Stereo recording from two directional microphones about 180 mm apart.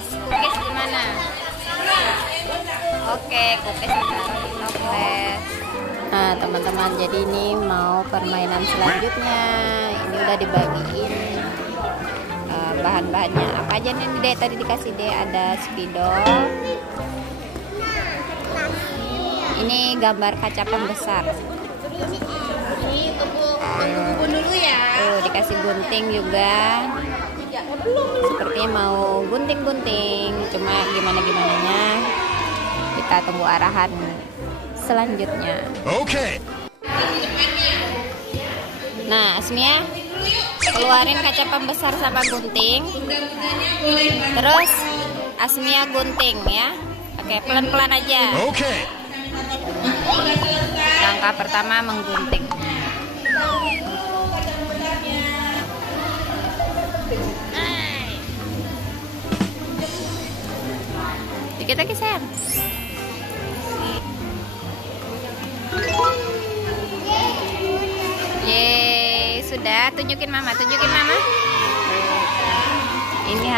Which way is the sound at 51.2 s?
Centre (ahead or behind).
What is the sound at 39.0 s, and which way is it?
A woman's voice, 35° right (ahead or behind).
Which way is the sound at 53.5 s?
Centre (ahead or behind).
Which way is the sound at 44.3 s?
35° right (ahead or behind).